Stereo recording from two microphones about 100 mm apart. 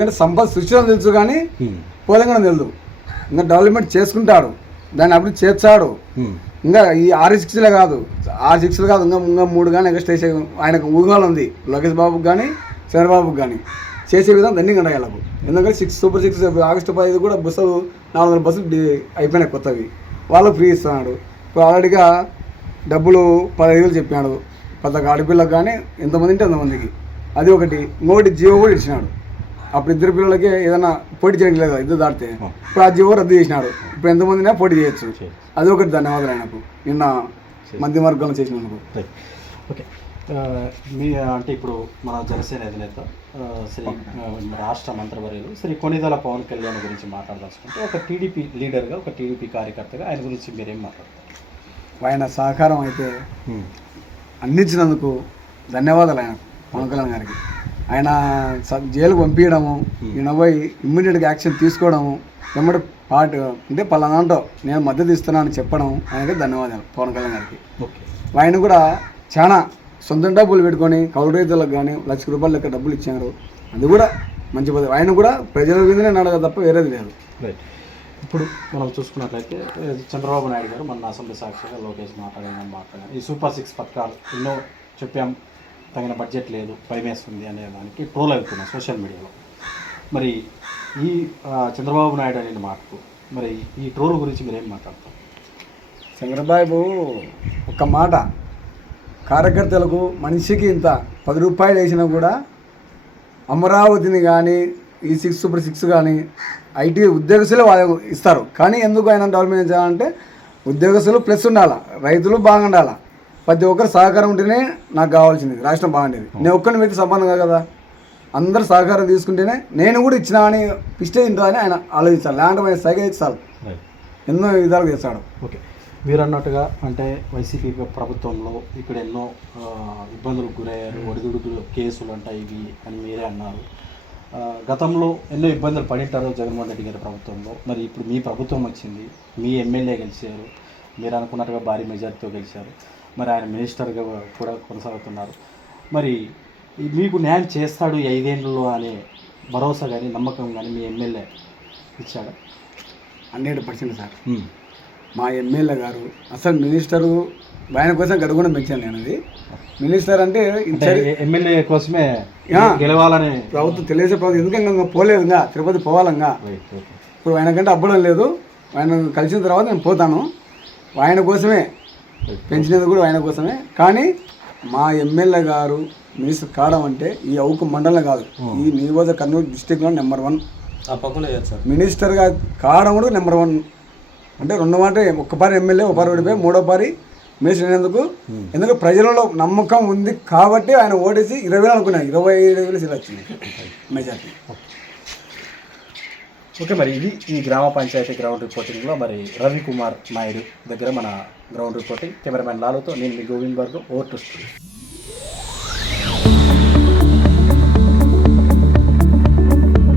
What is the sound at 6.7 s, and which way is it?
Speech, 10° right (ahead or behind).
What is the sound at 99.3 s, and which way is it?
A man's voice, 30° right (ahead or behind).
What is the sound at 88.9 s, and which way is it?
Speech, 90° right.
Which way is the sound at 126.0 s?
55° right (ahead or behind).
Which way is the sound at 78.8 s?
45° right (ahead or behind).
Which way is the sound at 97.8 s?
30° right (ahead or behind).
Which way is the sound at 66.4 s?
Centre (ahead or behind).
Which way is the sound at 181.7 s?
20° right (ahead or behind).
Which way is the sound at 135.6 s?
50° right (ahead or behind).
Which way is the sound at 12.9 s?
15° right (ahead or behind).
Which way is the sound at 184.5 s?
15° right (ahead or behind).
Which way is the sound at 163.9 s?
20° right (ahead or behind).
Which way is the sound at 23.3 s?
10° right (ahead or behind).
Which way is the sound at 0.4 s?
80° right.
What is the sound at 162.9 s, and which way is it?
Speech, 35° right (ahead or behind).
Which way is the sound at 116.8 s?
20° right (ahead or behind).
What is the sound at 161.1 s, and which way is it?
Speech, 80° right.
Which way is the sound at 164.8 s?
5° right (ahead or behind).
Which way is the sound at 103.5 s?
30° right (ahead or behind).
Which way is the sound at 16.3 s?
25° right (ahead or behind).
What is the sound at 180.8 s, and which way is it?
A man's voice, 15° left (ahead or behind).